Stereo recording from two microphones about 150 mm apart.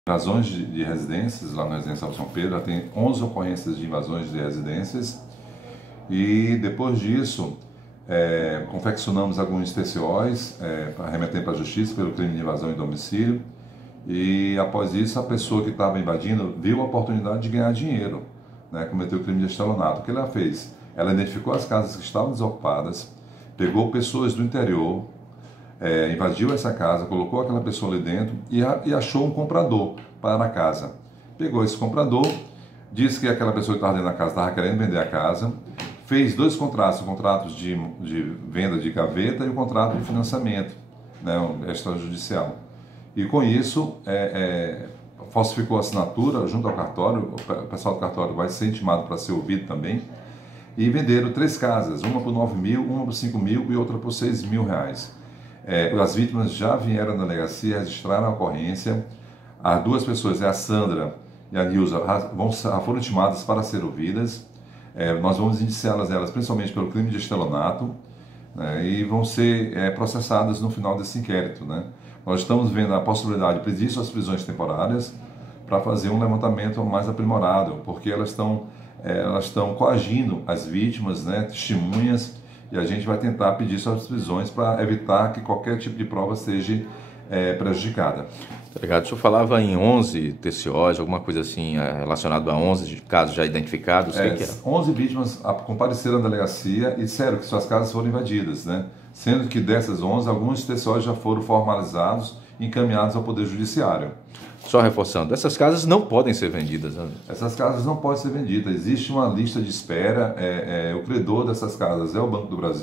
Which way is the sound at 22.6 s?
15° left (ahead or behind).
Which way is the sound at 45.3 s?
15° left (ahead or behind).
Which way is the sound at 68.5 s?
10° left (ahead or behind).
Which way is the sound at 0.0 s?
20° left (ahead or behind).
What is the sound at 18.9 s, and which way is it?
Speech, 20° left (ahead or behind).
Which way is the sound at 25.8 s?
15° left (ahead or behind).